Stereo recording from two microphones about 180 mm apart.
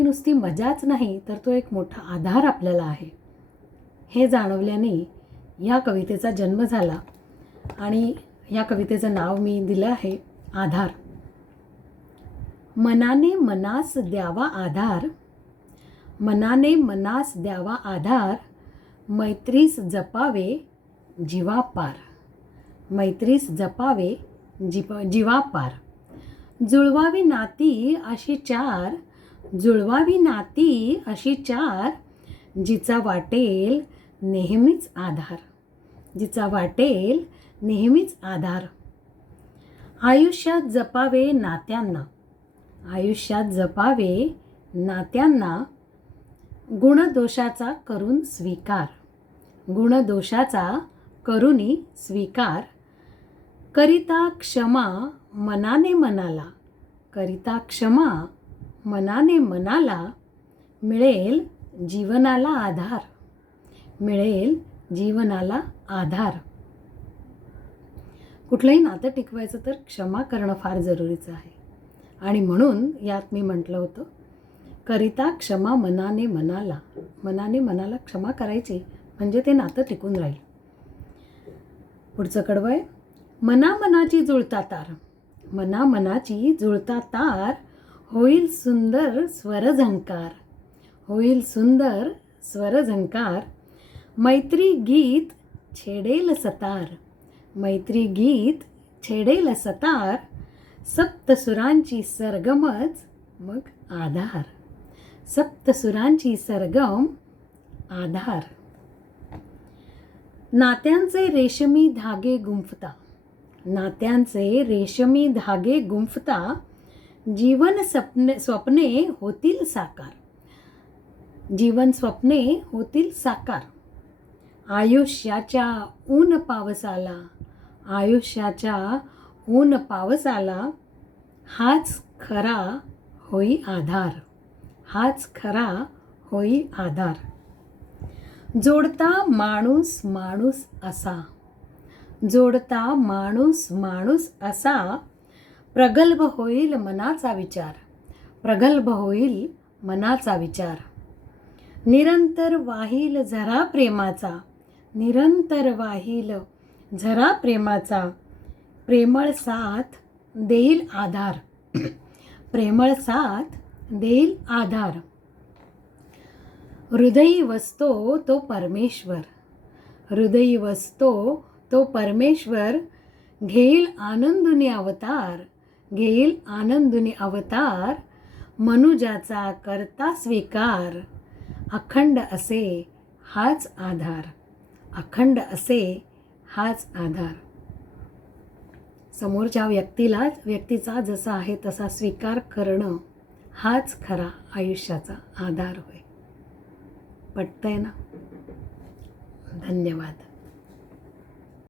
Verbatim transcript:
नुसती मजाच नाही तर तो एक मोठा आधार आपल्याला आहे हे जाणवल्याने या कवितेचा जन्म झाला आणि या कवितेचं नाव मी दिलं आहे आधार. मनाने मनास द्यावा आधार, मनाने मनास द्यावा आधार, मैत्रीस जपावे जीवापार, मैत्रीस जपावे जीव जीवापार. जुळवावी नाती अशी चार, जुळवावी नाती अशी चार, जिचा वाटेल नेहमीच आधार, जिचा वाटेल नेहमीच आधार. आयुष्यात जपावे नात्यांना, आयुष्यात जपावे नात्यांना, गुणदोषाचा करून स्वीकार, गुणदोषाचा करुनी स्वीकार. करिता क्षमा मनाने मनाला, करिता क्षमा मनाने मनाला, मिळेल जीवनाला आधार, मिळेल जीवनाला आधार. कुठलंही नातं टिकवायचं तर क्षमा करणं फार जरुरीचं आहे आणि म्हणून यात मी म्हटलं होतं करिता क्षमा मनाने मनाला, मनाने मनाला क्षमा करायची म्हणजे ते नातं टिकून राहील. पुढचं कडवं आहे मना मनाची जुळता तार, मना मनाची जुळता तार, होईल सुंदर स्वरझंकार, होईल सुंदर स्वरझंकार. मैत्री गीत छेडेल सतार, मैत्री गीत छेडेल सतार, सप्तसुरांची सरगमच मग आधार, सप्तसुरांची सरगम आधार. नात्यांचे रेशमी धागे गुंफता, नात्यांचे रेशमी धागे गुंफता, जीवन स्वप्ने स्वप्ने होतील साकार, जीवन स्वप्ने होतील साकार. आयुष्याच्या ऊन पावसाला, आयुष्याच्या ऊन पावसाला, हाच खरा होई आधार, हाच खरा होई आधार. जोडता माणूस माणूस असा, जोडता माणूस माणूस असा, प्रगल्भ होईल मनाचा विचार, प्रगल्भ होईल मनाचा विचार. निरंतर वाहील झरा प्रेमाचा, निरंतर वाहील झरा प्रेमाचा, प्रेमळ साथ देईल आधार, प्रेमळ साथ देईल आधार. हृदयी वसतो तो परमेश्वर, हृदयी वसतो तो परमेश्वर, घेईल आनंदुनी अवतार, घेईल आनंदुनी अवतार. मनुजाचा करता स्वीकार, अखंड असे हाच आधार, अखंड असे हाच आधार. समोरच्या व्यक्तीला व्यक्तीचा जसा आहे तसा स्वीकार करणं हाच खरा आयुष्याचा आधार होय. पटतंय ना? धन्यवाद.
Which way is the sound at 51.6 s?
35° right (ahead or behind).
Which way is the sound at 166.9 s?
5° left (ahead or behind).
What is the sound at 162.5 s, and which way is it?
A woman's voice, 5° left (ahead or behind).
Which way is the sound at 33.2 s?
35° right (ahead or behind).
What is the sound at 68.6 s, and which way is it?
Speech, 10° left (ahead or behind).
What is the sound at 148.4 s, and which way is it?
A woman's voice, 5° left (ahead or behind).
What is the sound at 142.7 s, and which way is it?
A woman's voice, centre (ahead or behind).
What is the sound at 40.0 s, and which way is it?
Speech, 5° left (ahead or behind).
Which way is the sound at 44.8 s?
5° left (ahead or behind).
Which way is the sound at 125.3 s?
5° left (ahead or behind).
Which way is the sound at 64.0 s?
5° left (ahead or behind).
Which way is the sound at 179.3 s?
5° left (ahead or behind).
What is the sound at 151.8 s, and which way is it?
A woman's voice, centre (ahead or behind).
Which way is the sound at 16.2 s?
5° left (ahead or behind).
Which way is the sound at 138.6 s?
Centre (ahead or behind).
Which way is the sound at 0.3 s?
10° left (ahead or behind).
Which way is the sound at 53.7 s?
5° left (ahead or behind).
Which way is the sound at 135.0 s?
5° left (ahead or behind).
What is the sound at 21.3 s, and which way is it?
Speech, 10° left (ahead or behind).